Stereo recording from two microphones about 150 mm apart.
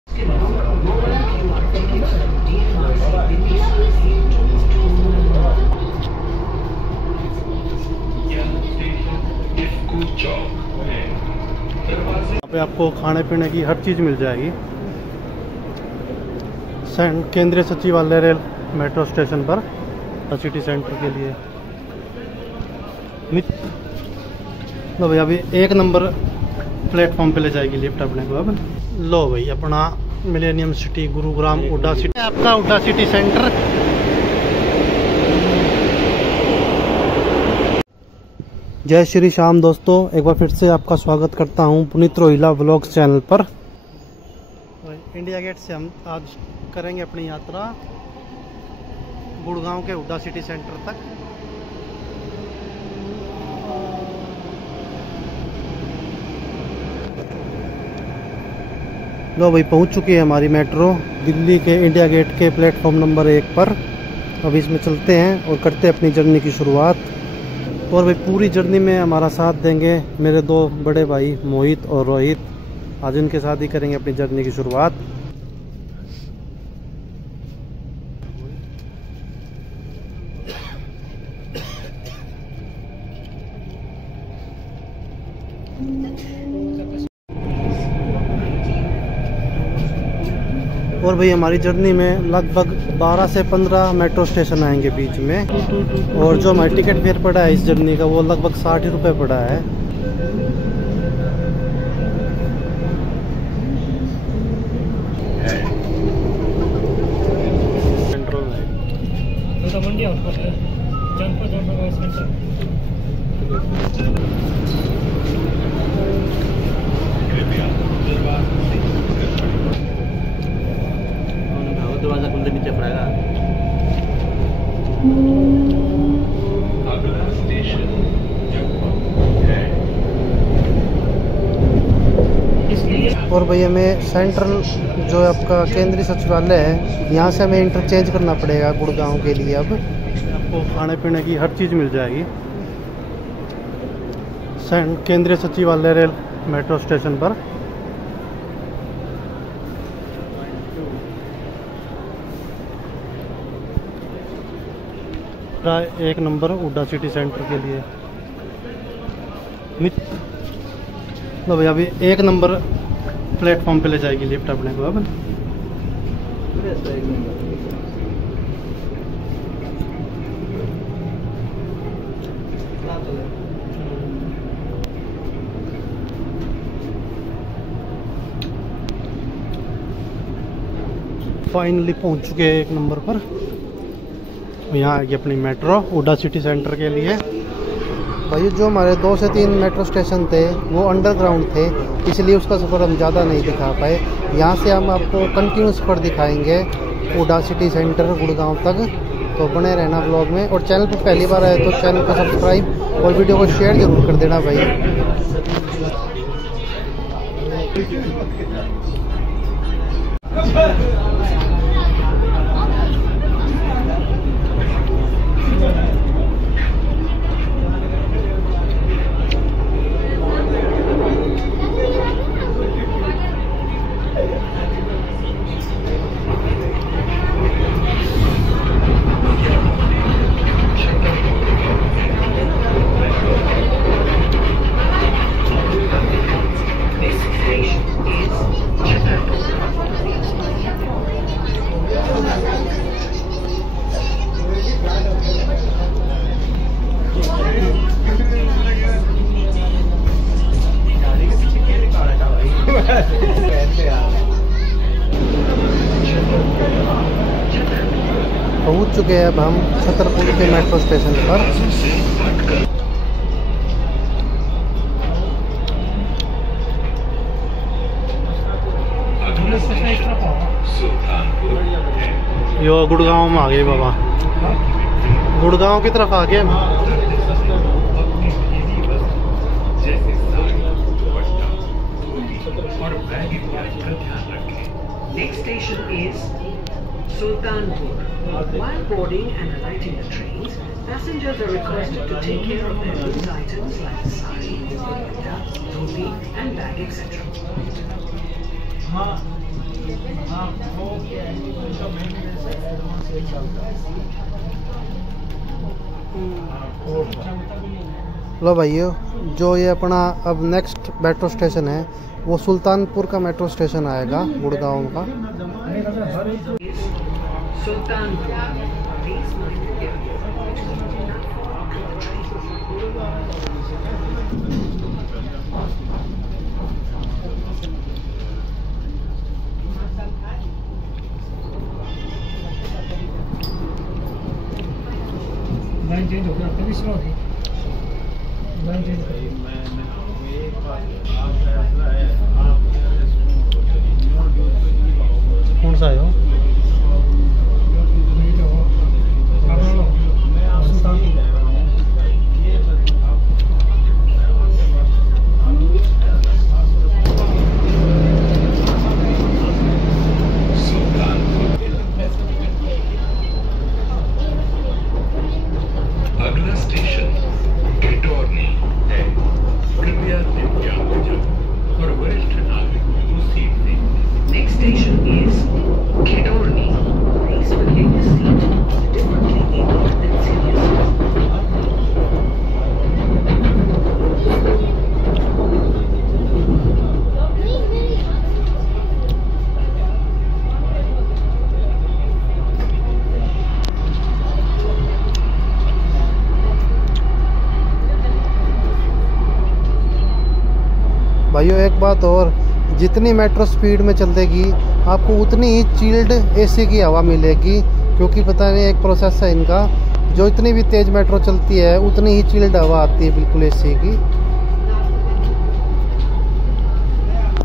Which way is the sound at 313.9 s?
Centre (ahead or behind).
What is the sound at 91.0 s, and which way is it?
A man's voice, centre (ahead or behind).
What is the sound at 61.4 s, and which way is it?
Speech, 30° left (ahead or behind).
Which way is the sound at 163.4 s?
10° left (ahead or behind).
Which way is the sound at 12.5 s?
35° left (ahead or behind).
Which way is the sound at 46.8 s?
20° left (ahead or behind).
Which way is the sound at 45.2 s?
15° left (ahead or behind).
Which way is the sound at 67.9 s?
5° left (ahead or behind).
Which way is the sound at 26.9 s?
10° left (ahead or behind).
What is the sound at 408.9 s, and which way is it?
Speech, 30° left (ahead or behind).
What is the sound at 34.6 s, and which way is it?
Vehicle, 75° left (ahead or behind).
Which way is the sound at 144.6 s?
30° left (ahead or behind).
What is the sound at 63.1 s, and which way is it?
Speech, 15° left (ahead or behind).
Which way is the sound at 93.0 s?
25° left (ahead or behind).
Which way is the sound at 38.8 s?
5° right (ahead or behind).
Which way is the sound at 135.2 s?
5° right (ahead or behind).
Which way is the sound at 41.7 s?
40° left (ahead or behind).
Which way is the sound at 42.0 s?
20° left (ahead or behind).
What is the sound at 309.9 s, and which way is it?
Speech, 25° left (ahead or behind).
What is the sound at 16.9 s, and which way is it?
Speech, 30° left (ahead or behind).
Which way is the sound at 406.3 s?
5° left (ahead or behind).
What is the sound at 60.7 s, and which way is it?
Speech, 15° left (ahead or behind).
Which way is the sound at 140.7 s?
30° left (ahead or behind).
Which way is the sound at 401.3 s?
Centre (ahead or behind).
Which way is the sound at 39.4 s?
30° left (ahead or behind).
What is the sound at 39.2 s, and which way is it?
Speech, 15° left (ahead or behind).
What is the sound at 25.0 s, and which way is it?
Speech, 20° left (ahead or behind).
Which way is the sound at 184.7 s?
25° left (ahead or behind).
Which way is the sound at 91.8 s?
20° left (ahead or behind).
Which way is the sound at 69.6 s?
20° left (ahead or behind).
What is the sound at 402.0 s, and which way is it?
Speech, 5° left (ahead or behind).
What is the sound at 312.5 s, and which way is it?
Speech, 25° left (ahead or behind).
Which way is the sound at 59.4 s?
Centre (ahead or behind).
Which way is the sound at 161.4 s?
20° left (ahead or behind).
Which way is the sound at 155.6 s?
10° left (ahead or behind).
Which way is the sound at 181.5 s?
10° left (ahead or behind).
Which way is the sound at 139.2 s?
Centre (ahead or behind).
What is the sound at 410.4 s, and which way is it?
Speech, 5° left (ahead or behind).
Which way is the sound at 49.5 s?
10° left (ahead or behind).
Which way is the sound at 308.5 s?
Centre (ahead or behind).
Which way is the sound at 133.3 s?
5° right (ahead or behind).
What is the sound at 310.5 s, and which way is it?
Speech, 5° right (ahead or behind).